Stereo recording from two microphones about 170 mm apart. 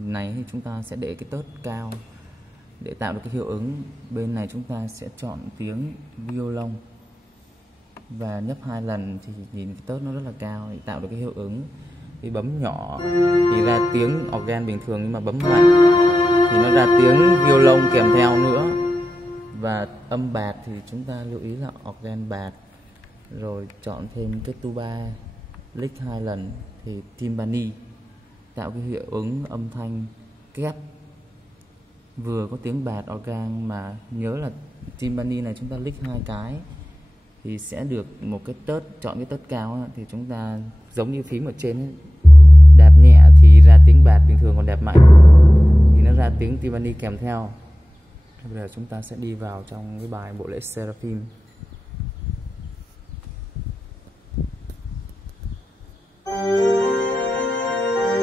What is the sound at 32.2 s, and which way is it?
Speech, 15° right (ahead or behind).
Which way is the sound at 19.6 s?
20° right (ahead or behind).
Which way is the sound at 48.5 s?
10° right (ahead or behind).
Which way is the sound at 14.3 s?
15° right (ahead or behind).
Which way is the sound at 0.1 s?
15° right (ahead or behind).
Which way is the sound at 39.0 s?
10° right (ahead or behind).